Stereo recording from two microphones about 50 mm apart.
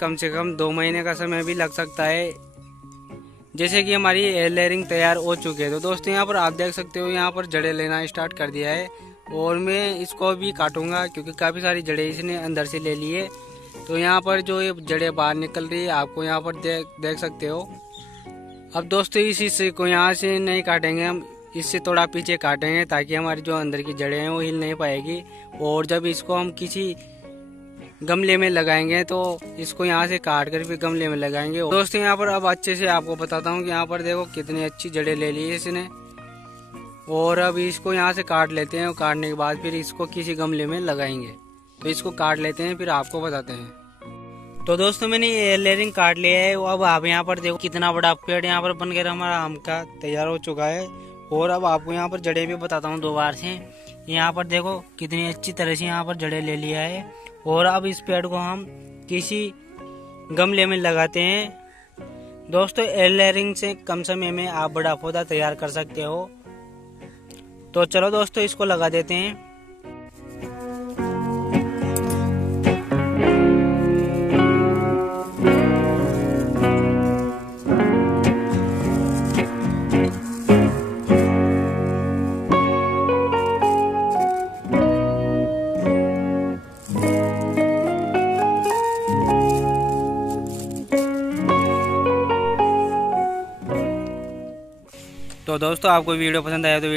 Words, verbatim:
कम से कम दो महीने का समय भी लग सकता है। जैसे कि हमारी एयर लेयरिंग तैयार हो चुकी है। तो दोस्तों यहाँ पर आप देख सकते हो, यहाँ पर जड़ें लेना स्टार्ट कर दिया है और मैं इसको भी काटूंगा क्योंकि काफ़ी सारी जड़ें इसने अंदर से ले ली है। तो यहाँ पर जो ये जड़ें बाहर निकल रही है आपको यहाँ पर देख देख सकते हो। अब दोस्तों इस हिस्से को यहाँ से नहीं काटेंगे, हम इससे थोड़ा पीछे काटेंगे ताकि हमारी जो अंदर की जड़ें हैं वो हिल नहीं पाएगी। और जब इसको हम किसी गमले में लगाएंगे तो इसको यहाँ से काट कर फिर गमले में लगाएंगे। दोस्तों यहाँ पर अब अच्छे से आपको बताता हूँ कि यहाँ पर देखो कितनी अच्छी जड़ें ले ली है इसने। और अब इसको यहाँ से काट लेते हैं और काटने के बाद फिर इसको किसी गमले में लगाएंगे। तो इसको काट लेते हैं फिर आपको बताते हैं। तो दोस्तों मैंने ये एयर लेयरिंग काट लिया है। अब आप यहाँ पर देखो कितना बड़ा पेड़ यहाँ पर बनकर हमारा आम का तैयार हो चुका है। और अब आपको यहाँ पर जड़ें भी बताता हूँ दो बार से। यहाँ पर देखो कितनी अच्छी तरह से यहाँ पर जड़ें ले लिया है। और अब इस पेड़ को हम किसी गमले में लगाते हैं। दोस्तों एयर लेयरिंग से कम समय में आप बड़ा पौधा तैयार कर सकते हो। तो चलो दोस्तों इसको लगा देते हैं। तो दोस्तों आपको वीडियो पसंद आया तो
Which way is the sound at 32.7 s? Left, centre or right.
Right.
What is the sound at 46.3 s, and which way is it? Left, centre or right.
Speech, right.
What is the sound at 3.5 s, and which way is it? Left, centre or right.
Speech, right.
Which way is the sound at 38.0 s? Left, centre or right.
Right.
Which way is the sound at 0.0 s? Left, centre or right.
Right.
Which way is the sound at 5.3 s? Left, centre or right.
Right.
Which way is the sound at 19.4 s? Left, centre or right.
Right.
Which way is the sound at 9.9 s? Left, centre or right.
Centre.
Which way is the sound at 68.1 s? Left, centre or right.
Right.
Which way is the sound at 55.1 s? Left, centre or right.
Right.